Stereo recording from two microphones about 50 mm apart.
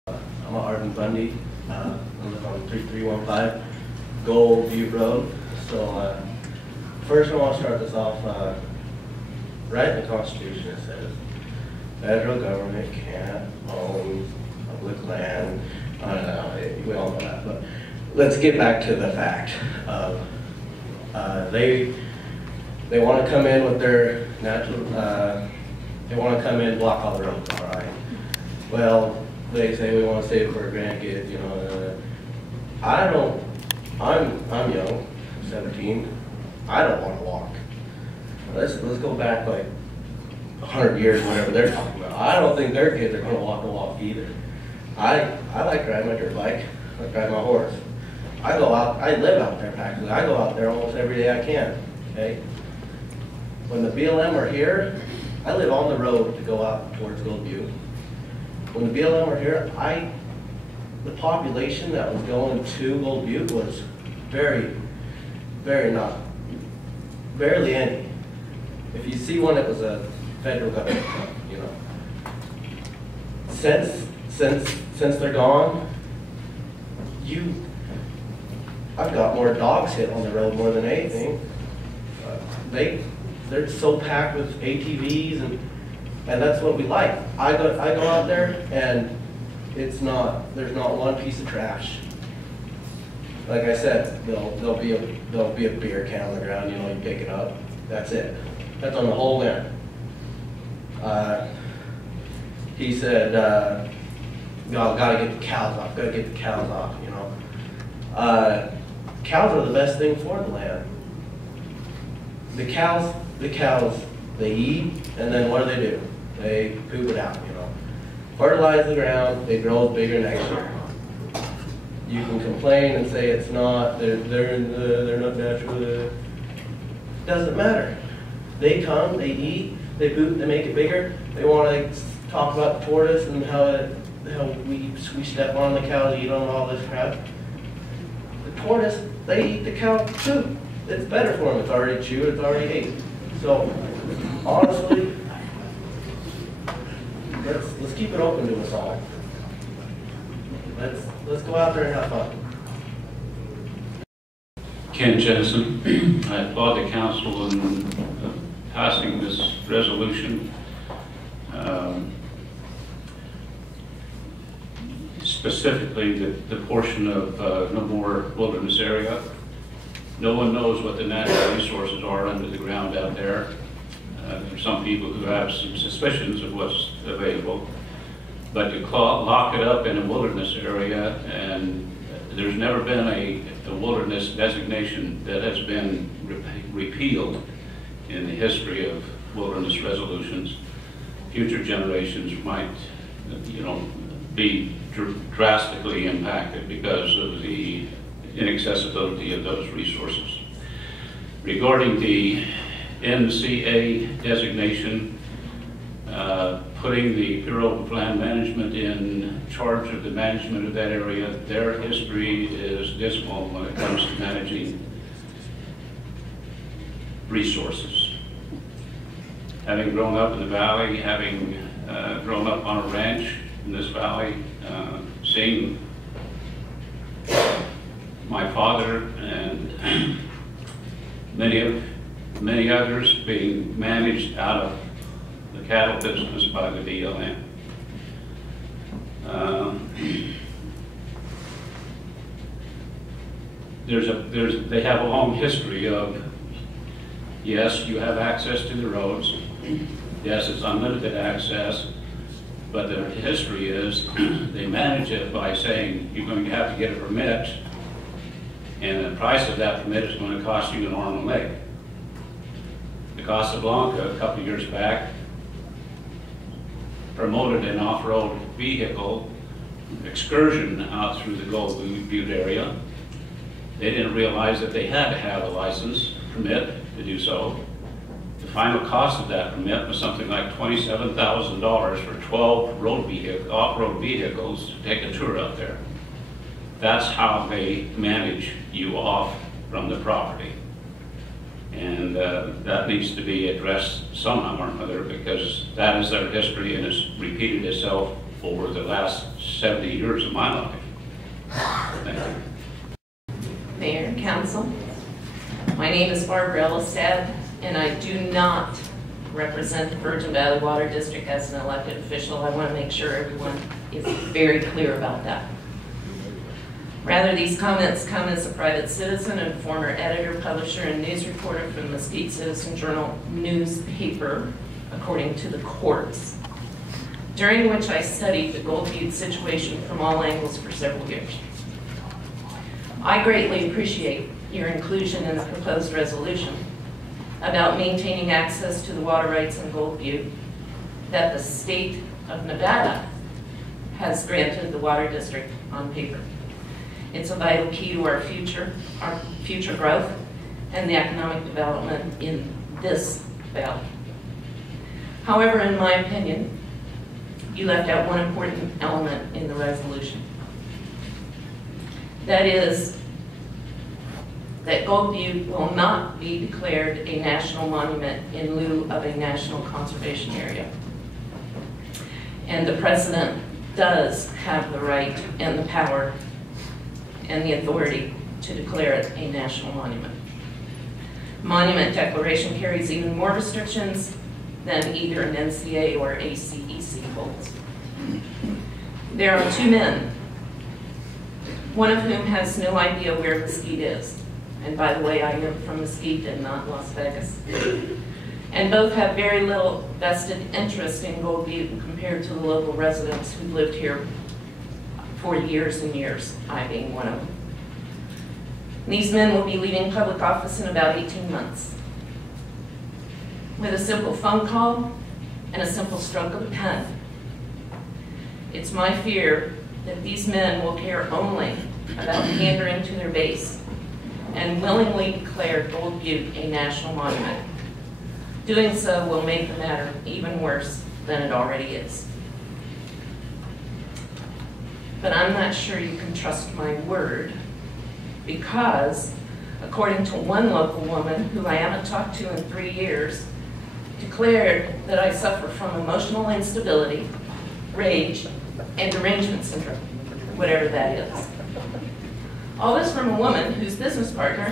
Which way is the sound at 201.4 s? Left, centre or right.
Centre.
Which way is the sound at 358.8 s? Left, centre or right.
Centre.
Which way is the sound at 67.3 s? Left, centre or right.
Right.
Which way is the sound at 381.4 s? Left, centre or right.
Right.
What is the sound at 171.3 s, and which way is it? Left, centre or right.
A man's voice, right.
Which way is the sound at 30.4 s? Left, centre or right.
Centre.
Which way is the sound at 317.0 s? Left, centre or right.
Centre.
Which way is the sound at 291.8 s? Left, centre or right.
Centre.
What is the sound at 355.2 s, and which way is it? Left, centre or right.
A woman's voice, centre.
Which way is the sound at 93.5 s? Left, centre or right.
Centre.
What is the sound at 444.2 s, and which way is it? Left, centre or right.
A woman's voice, centre.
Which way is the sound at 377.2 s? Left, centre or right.
Centre.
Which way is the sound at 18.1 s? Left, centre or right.
Centre.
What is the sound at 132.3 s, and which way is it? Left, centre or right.
A man's voice, right.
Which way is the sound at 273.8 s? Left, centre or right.
Centre.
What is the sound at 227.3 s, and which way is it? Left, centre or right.
Snort, right.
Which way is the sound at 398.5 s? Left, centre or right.
Centre.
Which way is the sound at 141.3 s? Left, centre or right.
Centre.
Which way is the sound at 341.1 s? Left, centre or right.
Centre.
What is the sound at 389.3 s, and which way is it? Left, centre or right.
A man's voice, right.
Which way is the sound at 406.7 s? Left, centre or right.
Centre.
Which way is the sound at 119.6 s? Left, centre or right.
Centre.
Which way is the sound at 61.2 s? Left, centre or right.
Centre.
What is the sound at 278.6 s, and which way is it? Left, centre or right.
A man's voice, centre.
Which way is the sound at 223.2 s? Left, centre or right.
Centre.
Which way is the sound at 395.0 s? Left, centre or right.
Centre.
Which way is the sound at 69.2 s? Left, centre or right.
Centre.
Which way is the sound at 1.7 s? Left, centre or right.
Right.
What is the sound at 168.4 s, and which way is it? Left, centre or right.
A man's voice, centre.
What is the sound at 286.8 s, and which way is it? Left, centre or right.
Speech, right.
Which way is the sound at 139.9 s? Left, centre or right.
Right.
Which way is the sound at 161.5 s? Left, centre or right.
Centre.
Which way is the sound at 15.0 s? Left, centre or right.
Centre.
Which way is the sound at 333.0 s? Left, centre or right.
Centre.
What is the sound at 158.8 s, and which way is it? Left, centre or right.
A man's voice, centre.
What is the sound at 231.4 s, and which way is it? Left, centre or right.
A man's voice, centre.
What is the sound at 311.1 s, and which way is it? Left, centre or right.
Speech, centre.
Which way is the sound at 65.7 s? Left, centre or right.
Right.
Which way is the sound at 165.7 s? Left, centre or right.
Centre.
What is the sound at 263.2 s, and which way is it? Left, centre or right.
A man's voice, centre.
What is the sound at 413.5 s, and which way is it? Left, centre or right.
A woman's voice, centre.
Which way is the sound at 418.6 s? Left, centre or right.
Centre.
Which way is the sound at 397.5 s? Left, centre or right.
Right.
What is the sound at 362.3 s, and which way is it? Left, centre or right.
Speech, centre.